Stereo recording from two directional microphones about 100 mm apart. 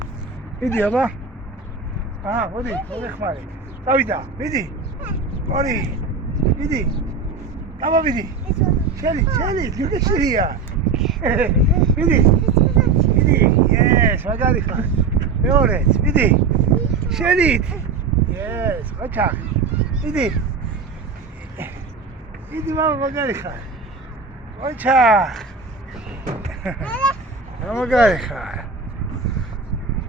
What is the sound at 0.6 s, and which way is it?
Speech, 20° left (ahead or behind).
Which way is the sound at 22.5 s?
25° right (ahead or behind).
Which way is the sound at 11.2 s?
15° right (ahead or behind).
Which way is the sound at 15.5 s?
10° right (ahead or behind).